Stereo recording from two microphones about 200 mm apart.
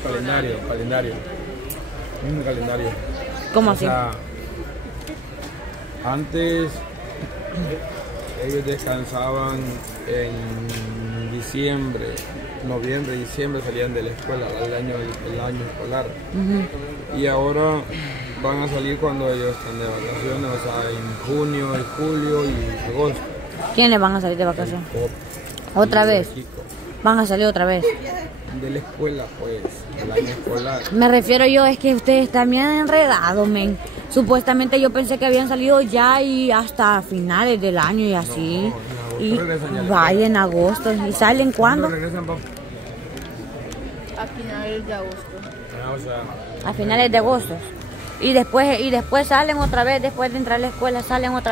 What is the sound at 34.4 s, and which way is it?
A woman's voice, 20° right (ahead or behind).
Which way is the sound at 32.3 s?
15° right (ahead or behind).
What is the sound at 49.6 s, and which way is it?
Speech, 5° right (ahead or behind).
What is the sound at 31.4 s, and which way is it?
Speech, 35° right (ahead or behind).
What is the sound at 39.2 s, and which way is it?
Speech, 10° right (ahead or behind).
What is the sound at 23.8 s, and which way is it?
A woman's voice, 15° right (ahead or behind).